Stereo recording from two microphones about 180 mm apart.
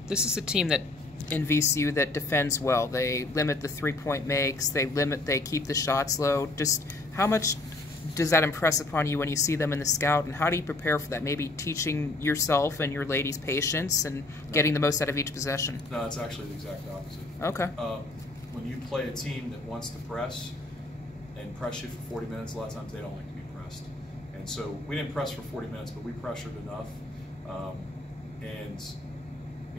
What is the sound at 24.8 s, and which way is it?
A man's voice, centre (ahead or behind).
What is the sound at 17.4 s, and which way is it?
Speech, 15° left (ahead or behind).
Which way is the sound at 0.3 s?
5° right (ahead or behind).